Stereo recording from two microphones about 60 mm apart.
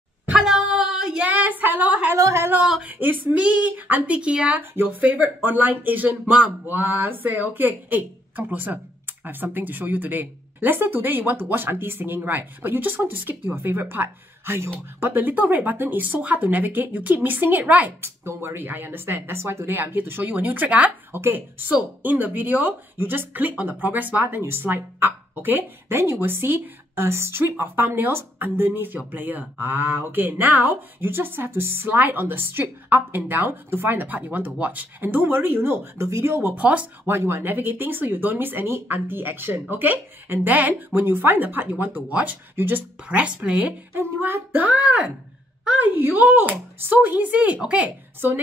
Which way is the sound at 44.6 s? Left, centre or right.
Centre.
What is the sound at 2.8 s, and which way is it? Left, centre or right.
Speech, right.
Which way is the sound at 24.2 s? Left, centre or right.
Right.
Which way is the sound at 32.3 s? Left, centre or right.
Right.